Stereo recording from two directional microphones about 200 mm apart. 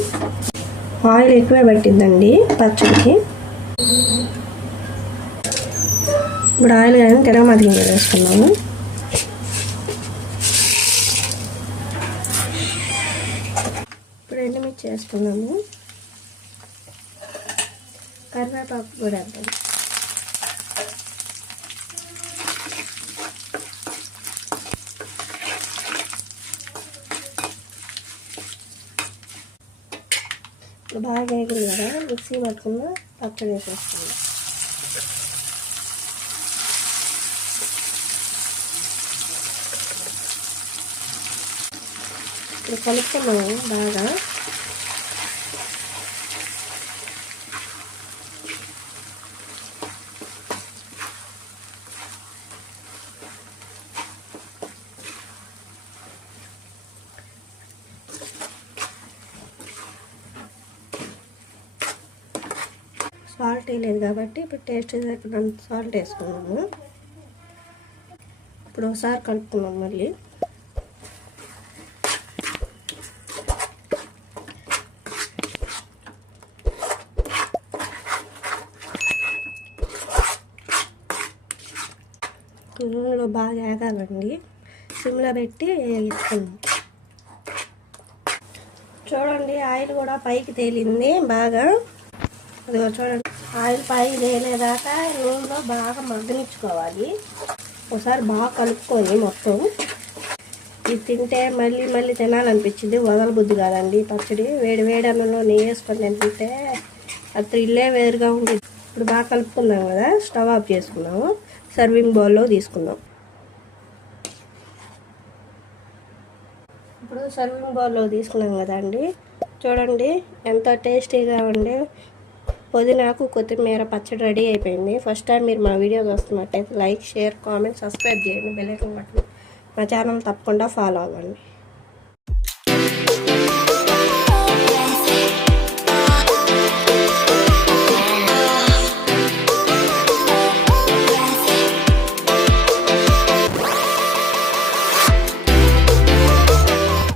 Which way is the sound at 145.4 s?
Centre (ahead or behind).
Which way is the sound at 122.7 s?
35° left (ahead or behind).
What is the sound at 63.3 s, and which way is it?
Speech, 50° left (ahead or behind).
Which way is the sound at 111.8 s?
40° left (ahead or behind).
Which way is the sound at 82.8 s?
50° left (ahead or behind).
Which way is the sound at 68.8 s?
50° left (ahead or behind).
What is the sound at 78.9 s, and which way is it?
Dog, centre (ahead or behind).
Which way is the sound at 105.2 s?
40° left (ahead or behind).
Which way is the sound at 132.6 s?
Centre (ahead or behind).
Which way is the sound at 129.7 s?
35° left (ahead or behind).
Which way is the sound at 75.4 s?
Centre (ahead or behind).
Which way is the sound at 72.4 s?
Centre (ahead or behind).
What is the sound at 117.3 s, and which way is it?
A woman's voice, 25° left (ahead or behind).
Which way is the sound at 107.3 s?
40° left (ahead or behind).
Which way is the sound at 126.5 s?
35° left (ahead or behind).